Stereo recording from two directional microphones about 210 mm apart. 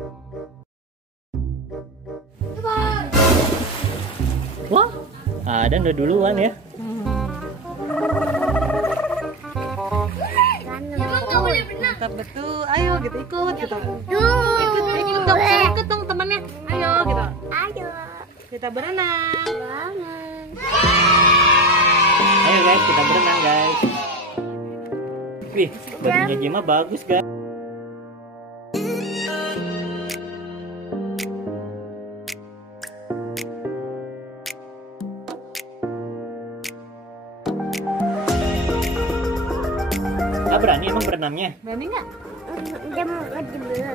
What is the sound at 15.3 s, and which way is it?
Music, centre (ahead or behind).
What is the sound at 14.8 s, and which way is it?
Speech, 15° right (ahead or behind).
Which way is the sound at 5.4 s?
35° right (ahead or behind).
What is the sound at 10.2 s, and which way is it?
Music, 45° left (ahead or behind).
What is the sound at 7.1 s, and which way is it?
Music, centre (ahead or behind).